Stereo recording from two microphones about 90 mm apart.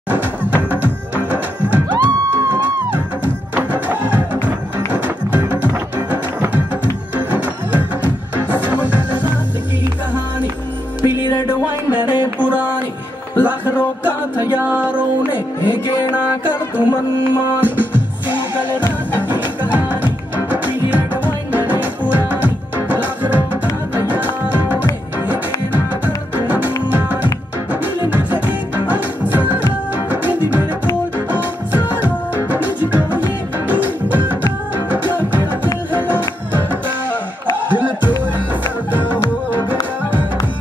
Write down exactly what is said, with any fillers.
पीली red wine मेरे पुरानी लाख रोका था यारों ने एक ना कर तू मनमानी कल रात की कहानी पीली रेड वाइन मेरे पुरानी लाख रोका था यारों ने एक ना कर तू मनमानी मिले मुझे एक अप्सरा मेरी मेरे कोल अप्सरा मुझको ये तू बता क्या मेरा दिल है लापता दिल चोरी करता हो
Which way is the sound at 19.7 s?
20° right (ahead or behind).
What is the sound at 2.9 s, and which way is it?
Music, 20° right (ahead or behind).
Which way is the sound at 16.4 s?
20° right (ahead or behind).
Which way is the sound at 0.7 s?
20° right (ahead or behind).